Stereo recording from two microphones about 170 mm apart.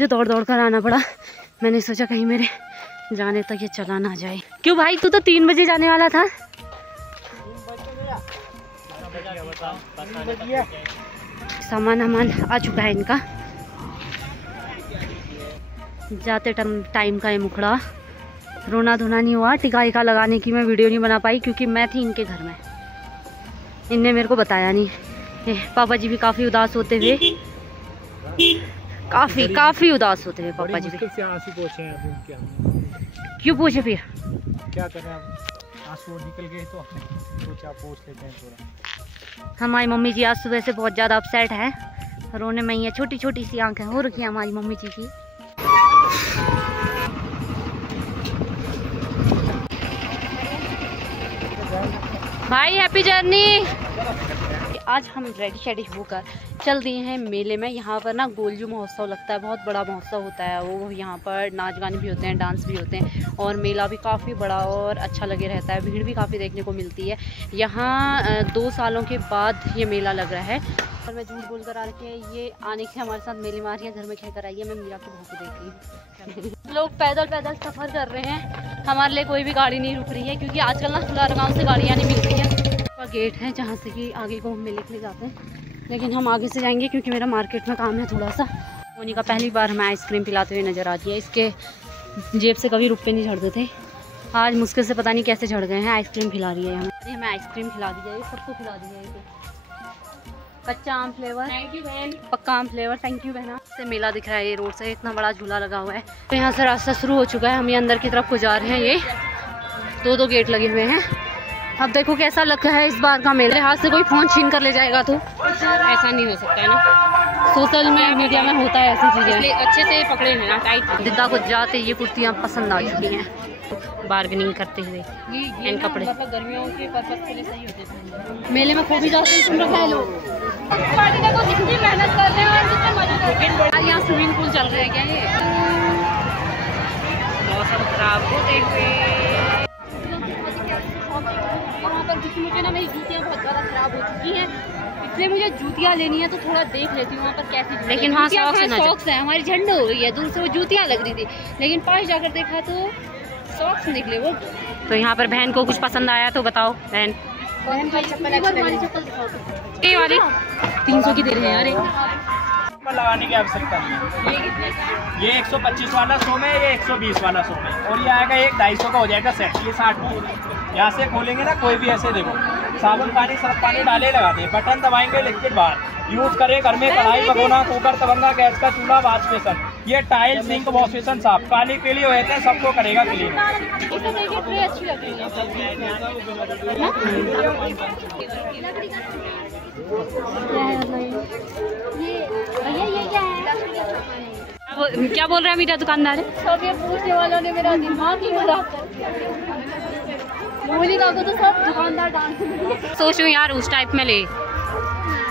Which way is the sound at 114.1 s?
20° left (ahead or behind).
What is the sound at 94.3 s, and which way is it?
A woman's voice, 15° left (ahead or behind).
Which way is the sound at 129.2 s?
30° right (ahead or behind).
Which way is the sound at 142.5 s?
65° left (ahead or behind).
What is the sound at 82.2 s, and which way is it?
Vehicle, 50° left (ahead or behind).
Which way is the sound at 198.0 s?
35° left (ahead or behind).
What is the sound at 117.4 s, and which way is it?
Speech, 30° left (ahead or behind).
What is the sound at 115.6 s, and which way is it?
Speech, 70° left (ahead or behind).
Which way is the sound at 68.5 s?
5° left (ahead or behind).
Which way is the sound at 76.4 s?
Centre (ahead or behind).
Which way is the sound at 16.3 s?
5° left (ahead or behind).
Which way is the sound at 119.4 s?
55° left (ahead or behind).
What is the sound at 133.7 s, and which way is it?
Speech, 20° left (ahead or behind).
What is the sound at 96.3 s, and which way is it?
Speech, 35° left (ahead or behind).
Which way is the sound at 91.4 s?
20° left (ahead or behind).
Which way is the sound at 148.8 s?
55° left (ahead or behind).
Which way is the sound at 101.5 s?
20° right (ahead or behind).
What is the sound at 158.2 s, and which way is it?
Speech, 90° left.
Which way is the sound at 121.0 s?
10° left (ahead or behind).